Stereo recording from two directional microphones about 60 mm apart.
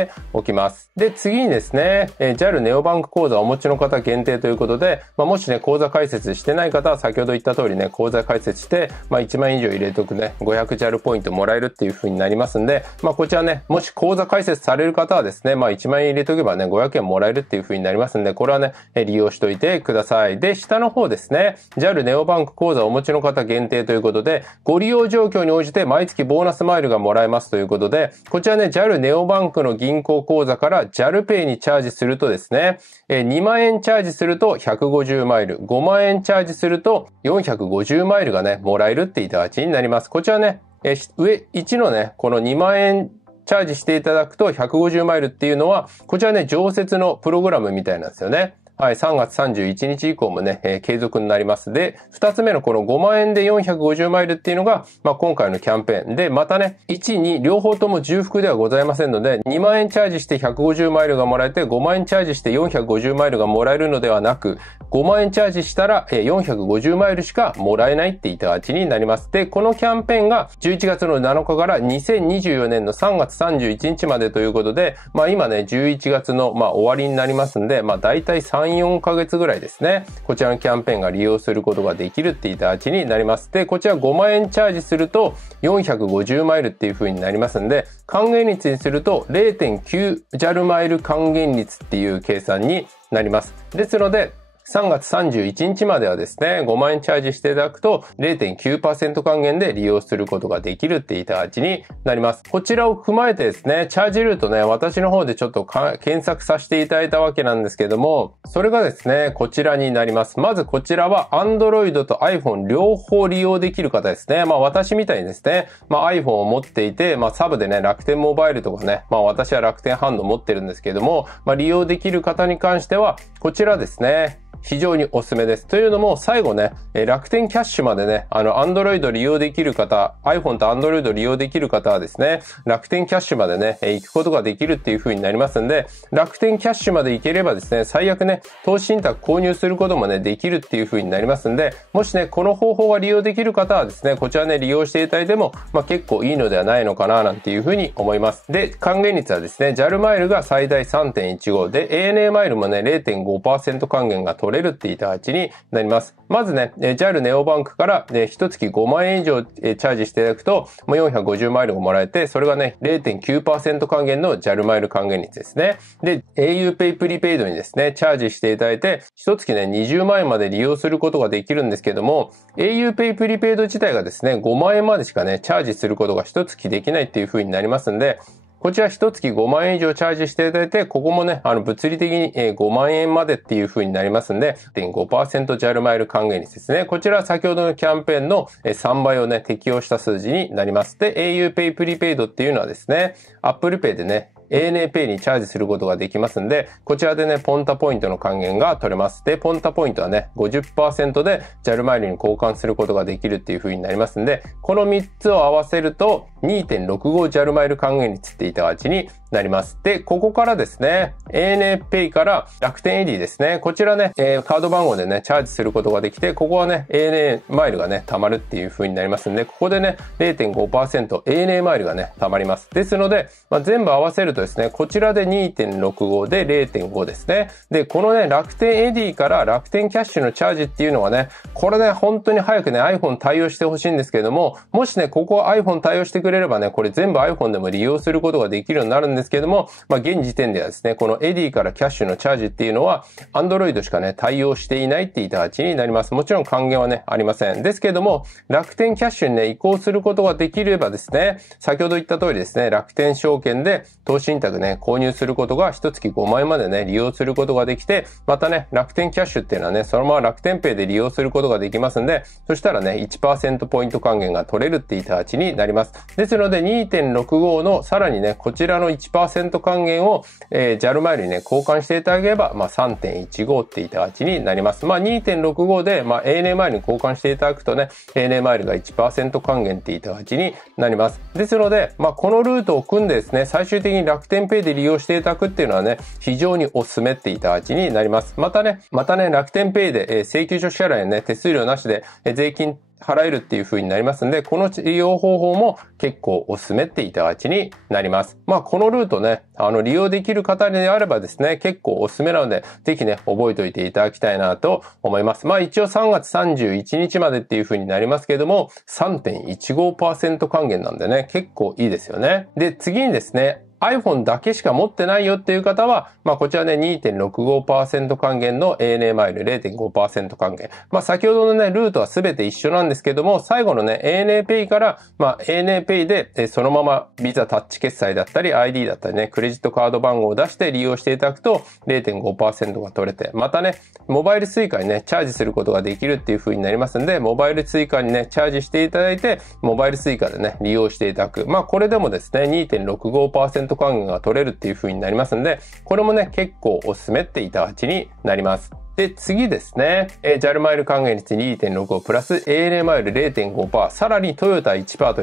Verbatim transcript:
おきます。で、次にですね、えー、ジャル ネオバンク口座をお持ちの方限定ということで、まあ、もしね、口座開設してない方は先ほど言った通りね、口座開設して、まあ、いちまんえん以上入れとくね、ごひゃくジャル ポイントもらえるっていう風になりますんで、まあ、こちらね、もし口座開設される方はですね、まあ、いちまんえん入れとけばね、ごひゃくえんもらえるっていう風になりますんで、これはね、利用しといてください。で、下の方ですね、ジャル ネオバンク口座をお持ちの方限定ということで、ご利用状況に応じて毎月ボーナスマイルがもらえますということで、こちらね、ジャル ネオバンクの銀行口座から ジャルペイ にチャージするとですね、にまんえんチャージするとひゃくごじゅうマイル、ごまんえんチャージするとよんひゃくごじゅうマイルがね、もらえるっていった形になります。こちらね、上いちのね、このにまんえんチャージしていただくとひゃくごじゅうマイルっていうのは、こちらね、常設のプログラムみたいなんですよね。はい、さんがつさんじゅういちにち以降もね、えー、継続になります。で、二つ目のこのごまんえんでよんひゃくごじゅうマイルっていうのが、まあ、今回のキャンペーンで、またね、いち、に両方とも重複ではございませんので、にまんえんチャージしてひゃくごじゅうマイルがもらえて、ごまんえんチャージしてよんひゃくごじゅうマイルがもらえるのではなく、ごまんえんチャージしたら、えー、よんひゃくごじゅうマイルしかもらえないっていった形になります。で、このキャンペーンがじゅういちがつのなのかからにせんにじゅうよねんのさんがつさんじゅういちにちまでということで、まあ今ね、じゅういちがつのまあ終わりになりますんで、まあ大体さん、よんかげつぐらいですね、こちらのキャンペーンが利用することができるっていった形になります。で、こちらごまんえんチャージするとよんひゃくごじゅうマイルっていう風になりますんで、還元率にすると れいてんきゅうジャルマイル還元率っていう計算になります。ですので、さんがつさんじゅういちにちまではですね、ごまんえんチャージしていただくと れいてんきゅうパーセント 還元で利用することができるっていった形になります。こちらを踏まえてですね、チャージルートね、私の方でちょっと検索させていただいたわけなんですけども、それがですね、こちらになります。まずこちらは Android と iPhone 両方利用できる方ですね。まあ私みたいにですね、まあ iPhone を持っていて、まあサブでね、楽天モバイルとかね、まあ私は楽天ハンド持ってるんですけども、まあ利用できる方に関しては、こちらですね、非常におすすめです。というのも、最後ね、楽天キャッシュまでね、あの、Android 利用できる方、iPhone と Android 利用できる方はですね、楽天キャッシュまでね、行くことができるっていう風になりますんで、楽天キャッシュまで行ければですね、最悪ね、投資信託購入することもね、できるっていう風になりますんで、もしね、この方法が利用できる方はですね、こちらね、利用していただいても、まあ結構いいのではないのかな、なんていう風に思います。で、還元率はですね、ジャル マイルが最大 さんてんいちご で、エーエヌエー マイルもね、れいてんごパーセント 還元が取れるっていった形になります。まずね、ジャル ネオバンクからいちがつごまんえん以上チャージしていただくと、よんひゃくごじゅうマイルがもらえて、それがね、れいてんきゅうパーセント 還元の ジャル マイル還元率ですね。で、auPay プリペイドにですね、チャージしていただいて、いちがつね、にじゅうまんえんまで利用することができるんですけども、auPay プリペイド自体がですね、ごまんえんまでしかね、チャージすることがいちがつできないっていう風になりますんで、 こちら一月ごまんえん以上チャージしていただいて、ここもね、あの、物理的にごまんえんまでっていう風になりますんで、いってんごパーセント ジャル マイル還元率ですね。こちらは先ほどのキャンペーンのさんばいをね、適用した数字になります。で、auPay プリペイドっていうのはですね、Apple Pay でね、エーエヌエー ペイにチャージすることができますんで、こちらでね、ポンタポイントの還元が取れます。で、ポンタポイントはね、ごじゅっパーセント で ジャル マイルに交換することができるっていう風になりますんで、このみっつを合わせると にてんろくご ジャル マイル還元率っていった形になります。で、ここからですね、エーエヌエー ペイから楽天エディですね。こちらね、えー、カード番号でね、チャージすることができて、ここはね、エーエヌエー マイルがね、貯まるっていう風になりますんで、ここでね、れいてんごパーセント エーエヌエー マイルがね、貯まります。ですので、まあ、全部合わせるとですね、こちらで にてんろくご で れいてんご ですね。で、このね、楽天エディから楽天キャッシュのチャージっていうのがね、これね、本当に早くね、iPhone 対応してほしいんですけれども、もしね、ここ iPhone 対応してくれればね、これ全部 iPhone でも利用することができるようになるんですけれども、まあ、現時点ではですね、このエディからキャッシュのチャージっていうのは、Android しかね、対応していないっていった形になります。もちろん還元はね、ありません。ですけれども、楽天キャッシュにね、移行することができればですね、先ほど言った通りですね、楽天証券で投資信託ね、購入することが一月ごまんえんまでね、利用することができて、またね、楽天キャッシュっていうのはね、そのまま楽天ペイで利用することができますんで、そしたらね、いちパーセント ポイント還元が取れるっていった形になります。ですので、にてんろくご のさらにね、こちらの いちパーセント 還元を、えー、ジャル マイルにね、交換していただければ、まあ、さんてんいちご っていった形になります。まあ、にてんろくご で、まあ、エーエヌエー マイルに交換していただくとね、エーエヌエー マイルが いちパーセント 還元っていった形になります。ですので、まあ、このルートを組んでですね、最終的に楽天ペイで利用していただくっていうのはね、非常にお勧めっていった形になります。またね、またね、楽天ペイで、えー、請求書支払いね、手数料なしで、えー、税金払えるっていう風になりますんで、この利用方法も結構お勧めっていった形になります。まあ、このルートね、あの、利用できる方であればですね、結構お勧めなので、ぜひね、覚えておいていただきたいなと思います。まあ、一応さんがつさんじゅういちにちまでっていう風になりますけれども、さんてんいちごパーセント 還元なんでね、結構いいですよね。で、次にですね、iPhone だけしか持ってないよっていう方は、まあこちらね にてんろくごパーセント 還元の エーエヌエー マイル れいてんごパーセント 還元。まあ先ほどのね、ルートはすべて一緒なんですけども、最後のね、エーエヌエー ペイから、まあ エーエヌエー ペイでそのままビザタッチ決済だったり アイディー だったりね、クレジットカード番号を出して利用していただくと れいてんごパーセント が取れて、またね、モバイルスイカにね、チャージすることができるっていう風になりますんで、モバイルスイカにね、チャージしていただいて、モバイルスイカでね、利用していただく。まあこれでもですね、にてんろくごパーセント 還元が取れるっていう風になりますんで、これもね、結構お勧めっていった形になります。で、次ですね。えー、ジャル マイル還元率 にてんろくご プラス エーエヌエー マイル れいてんごパーセント、さらにトヨタ いちパーセント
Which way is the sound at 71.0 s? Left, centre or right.
Right.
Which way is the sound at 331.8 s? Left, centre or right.
Right.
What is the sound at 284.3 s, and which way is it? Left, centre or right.
Speech, right.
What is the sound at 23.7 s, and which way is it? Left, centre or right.
Speech, right.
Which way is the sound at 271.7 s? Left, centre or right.
Right.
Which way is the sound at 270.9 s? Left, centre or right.
Right.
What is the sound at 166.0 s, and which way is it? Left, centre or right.
Speech, right.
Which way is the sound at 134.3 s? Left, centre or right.
Right.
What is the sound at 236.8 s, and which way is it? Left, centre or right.
Speech, right.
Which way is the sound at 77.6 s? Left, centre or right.
Right.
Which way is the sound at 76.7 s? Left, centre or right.
Right.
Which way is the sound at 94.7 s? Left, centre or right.
Right.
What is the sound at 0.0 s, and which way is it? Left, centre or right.
Speech, right.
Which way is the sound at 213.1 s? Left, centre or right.
Right.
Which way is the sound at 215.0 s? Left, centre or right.
Right.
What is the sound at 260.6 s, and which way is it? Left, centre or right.
Speech, right.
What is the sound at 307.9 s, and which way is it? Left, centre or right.
Speech, right.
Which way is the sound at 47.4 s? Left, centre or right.
Right.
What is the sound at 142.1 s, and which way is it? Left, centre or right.
Speech, right.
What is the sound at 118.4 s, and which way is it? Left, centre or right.
Speech, right.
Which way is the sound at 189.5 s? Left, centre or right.
Right.